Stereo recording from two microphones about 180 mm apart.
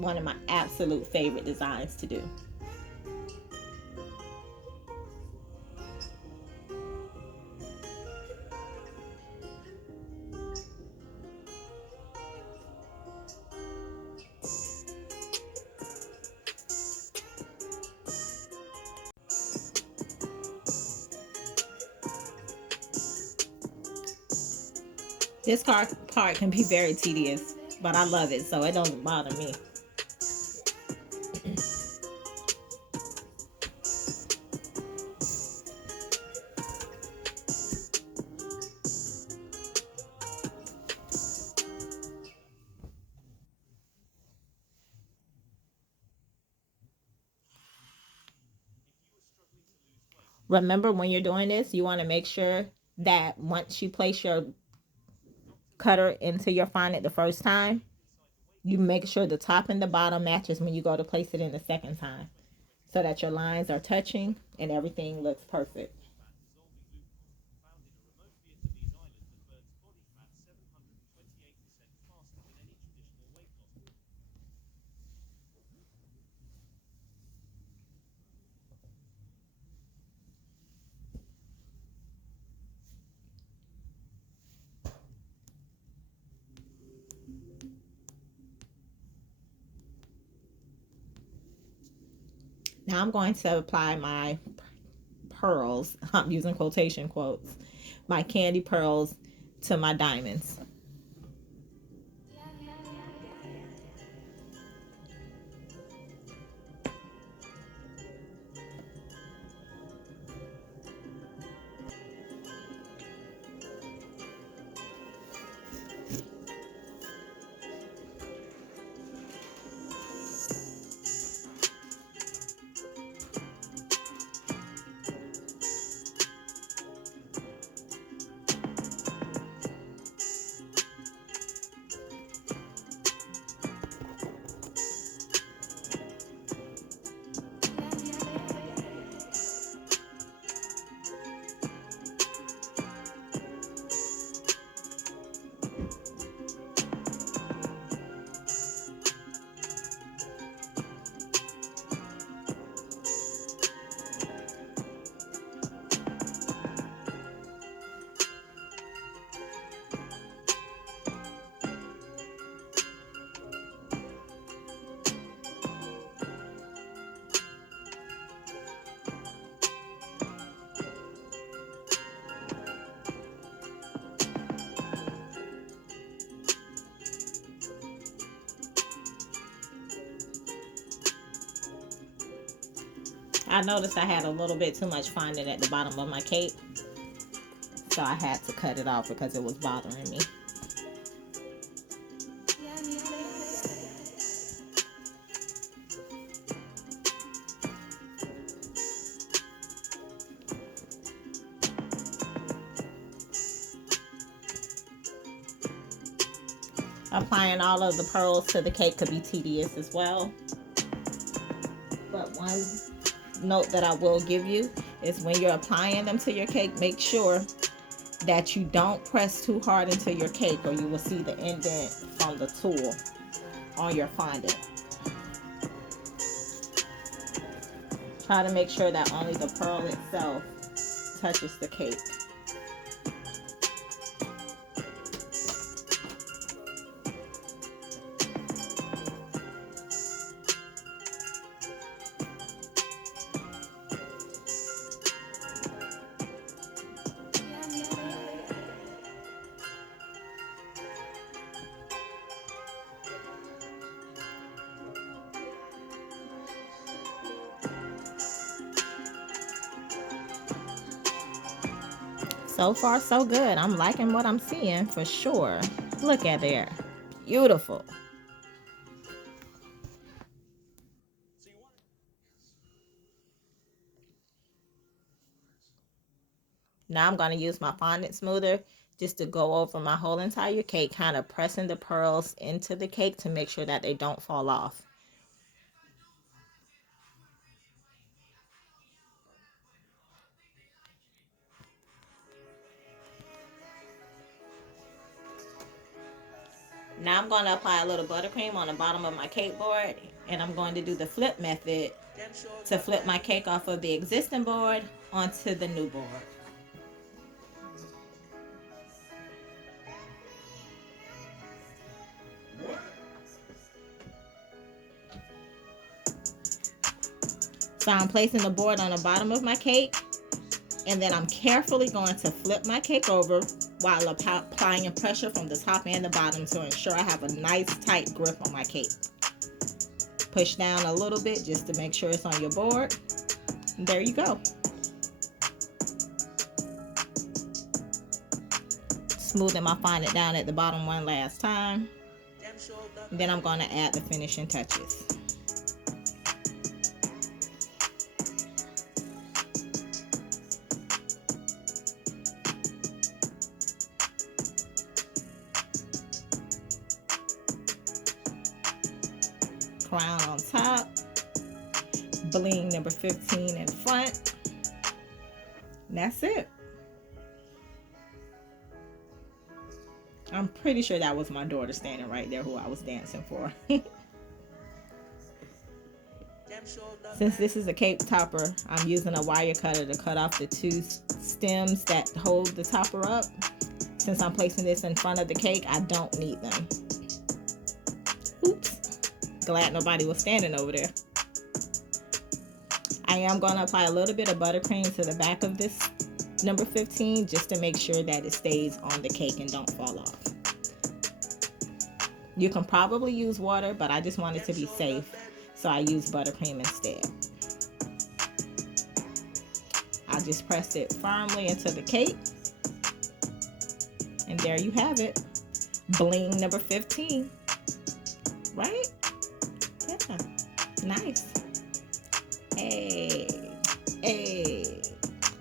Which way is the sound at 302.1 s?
10° right (ahead or behind).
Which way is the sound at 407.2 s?
10° left (ahead or behind).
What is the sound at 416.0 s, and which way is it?
Speech, 35° right (ahead or behind).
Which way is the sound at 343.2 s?
30° right (ahead or behind).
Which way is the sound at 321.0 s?
35° right (ahead or behind).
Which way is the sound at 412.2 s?
10° left (ahead or behind).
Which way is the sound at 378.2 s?
30° right (ahead or behind).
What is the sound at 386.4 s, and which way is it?
Music, 10° right (ahead or behind).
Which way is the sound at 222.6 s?
30° right (ahead or behind).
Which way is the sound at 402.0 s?
10° right (ahead or behind).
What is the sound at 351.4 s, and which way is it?
Music, 10° left (ahead or behind).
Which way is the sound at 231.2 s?
30° right (ahead or behind).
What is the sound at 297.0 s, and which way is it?
Speech, 35° right (ahead or behind).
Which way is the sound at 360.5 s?
35° right (ahead or behind).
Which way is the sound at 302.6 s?
30° right (ahead or behind).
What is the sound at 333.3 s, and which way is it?
Music, 10° right (ahead or behind).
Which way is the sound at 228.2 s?
25° right (ahead or behind).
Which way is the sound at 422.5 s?
35° right (ahead or behind).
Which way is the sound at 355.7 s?
10° left (ahead or behind).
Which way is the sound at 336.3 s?
10° right (ahead or behind).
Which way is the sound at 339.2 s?
25° right (ahead or behind).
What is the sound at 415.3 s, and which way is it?
Music, 10° left (ahead or behind).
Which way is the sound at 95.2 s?
30° right (ahead or behind).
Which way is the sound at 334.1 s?
30° right (ahead or behind).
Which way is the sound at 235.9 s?
10° right (ahead or behind).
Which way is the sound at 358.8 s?
10° left (ahead or behind).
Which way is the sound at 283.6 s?
25° right (ahead or behind).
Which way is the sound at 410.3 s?
30° right (ahead or behind).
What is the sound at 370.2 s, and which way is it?
Speech, 35° right (ahead or behind).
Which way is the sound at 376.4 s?
10° right (ahead or behind).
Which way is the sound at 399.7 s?
10° left (ahead or behind).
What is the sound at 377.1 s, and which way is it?
Speech, 30° right (ahead or behind).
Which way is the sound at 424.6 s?
10° left (ahead or behind).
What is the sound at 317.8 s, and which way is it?
Speech, 30° right (ahead or behind).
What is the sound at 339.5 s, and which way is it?
Speech, 25° right (ahead or behind).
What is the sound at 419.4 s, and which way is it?
Music, 10° right (ahead or behind).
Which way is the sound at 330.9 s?
30° right (ahead or behind).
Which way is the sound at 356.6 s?
10° right (ahead or behind).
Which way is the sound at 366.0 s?
35° right (ahead or behind).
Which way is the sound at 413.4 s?
10° left (ahead or behind).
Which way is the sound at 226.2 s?
10° right (ahead or behind).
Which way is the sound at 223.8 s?
30° right (ahead or behind).